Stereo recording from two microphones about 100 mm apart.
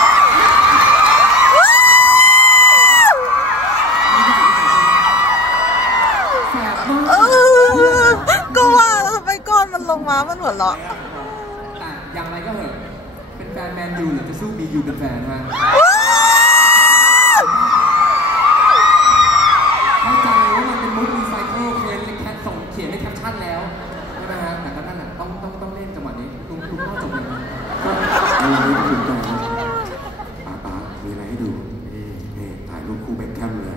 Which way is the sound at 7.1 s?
30° left (ahead or behind).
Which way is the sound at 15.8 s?
30° left (ahead or behind).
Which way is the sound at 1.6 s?
20° left (ahead or behind).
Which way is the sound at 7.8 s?
30° left (ahead or behind).